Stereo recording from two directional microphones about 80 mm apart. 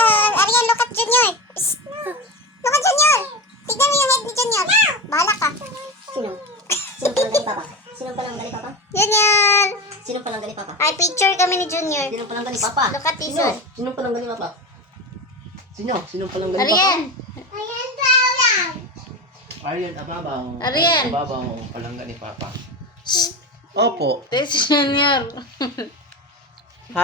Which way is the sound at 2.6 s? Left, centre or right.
Left.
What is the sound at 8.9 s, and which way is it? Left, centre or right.
Child singing, left.